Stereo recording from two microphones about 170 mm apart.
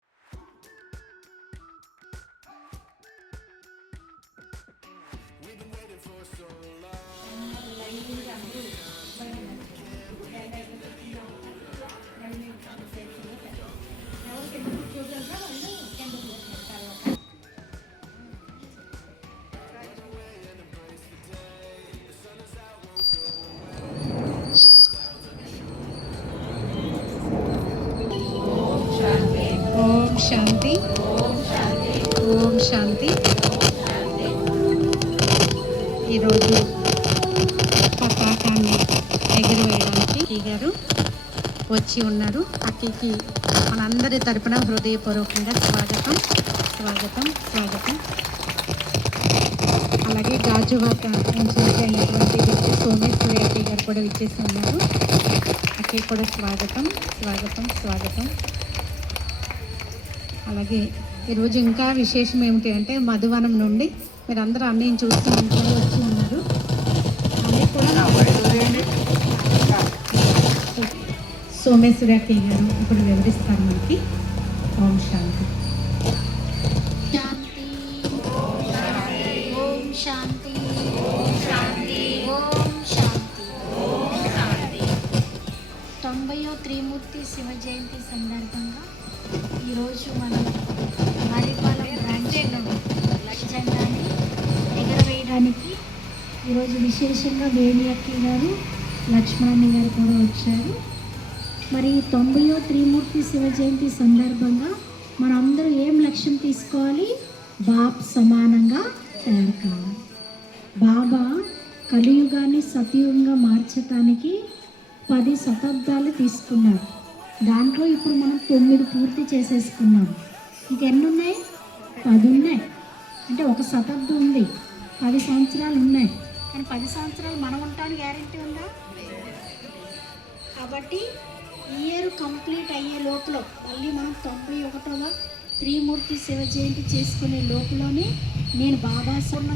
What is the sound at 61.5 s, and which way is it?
Speech, 20° right (ahead or behind).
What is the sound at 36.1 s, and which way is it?
Vehicle, 40° right (ahead or behind).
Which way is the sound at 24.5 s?
40° right (ahead or behind).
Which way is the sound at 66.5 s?
35° left (ahead or behind).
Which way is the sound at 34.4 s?
40° right (ahead or behind).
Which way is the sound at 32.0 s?
30° right (ahead or behind).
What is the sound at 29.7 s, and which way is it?
Music, 50° right (ahead or behind).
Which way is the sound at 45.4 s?
30° right (ahead or behind).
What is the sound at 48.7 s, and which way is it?
Speech, 40° right (ahead or behind).